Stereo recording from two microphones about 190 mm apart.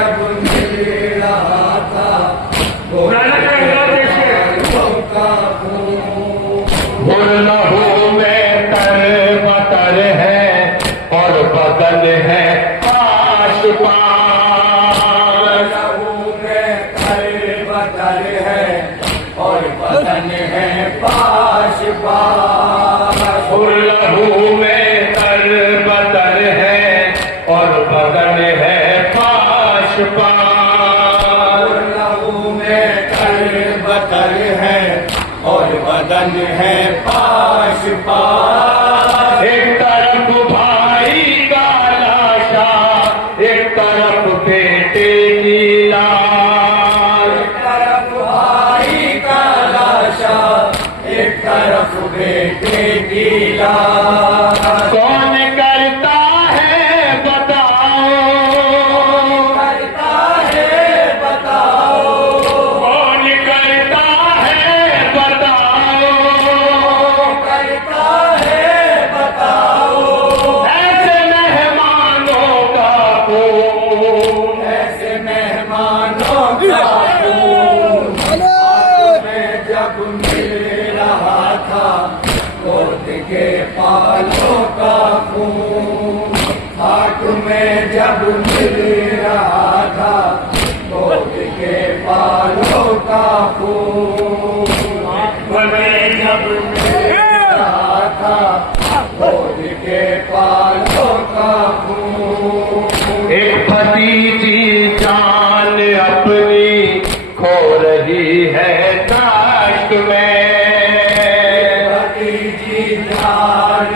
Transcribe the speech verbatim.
बदन है पाश पाश। एक तरफ भाई का लाशा, एक तरफ बेटे की लाश। एक तरफ भाई का लाशा, एक तरफ बेटे की लाश। कौन करता है बताओ, करता है बताओ, कौन करता है बताओ, करता है बताओ। ऐसे मेहमानों का खून, ऐसे मेहमानों का खून मैं जब मिल रहा था कोर्ट के पालों का खून। हाथ में जब मिल रहा था कोर्ट के पालों का खून। में जब मिल रहा था कोर्ट के पालों का खून। एक भतीजी जान अपनी खो रही है ताश में।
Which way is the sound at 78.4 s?
30° left (ahead or behind).